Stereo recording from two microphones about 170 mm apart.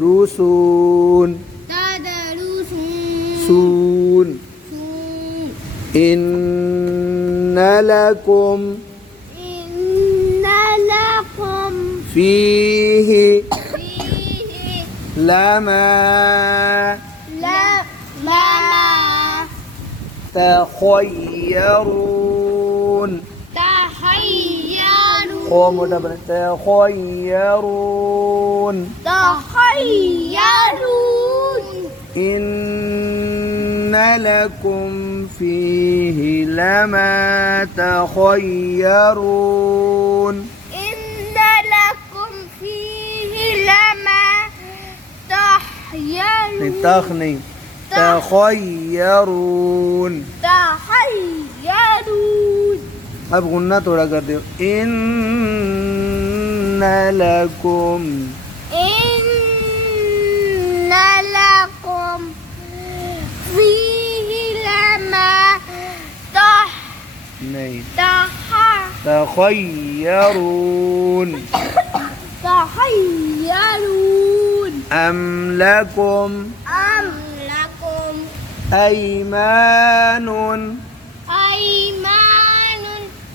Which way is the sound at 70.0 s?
Centre (ahead or behind).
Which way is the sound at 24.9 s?
25° right (ahead or behind).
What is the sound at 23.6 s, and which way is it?
Child singing, 40° right (ahead or behind).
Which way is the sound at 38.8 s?
20° left (ahead or behind).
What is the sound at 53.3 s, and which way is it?
Speech, 20° left (ahead or behind).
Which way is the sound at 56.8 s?
Centre (ahead or behind).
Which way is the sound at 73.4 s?
20° left (ahead or behind).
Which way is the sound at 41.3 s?
10° left (ahead or behind).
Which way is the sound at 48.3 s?
15° right (ahead or behind).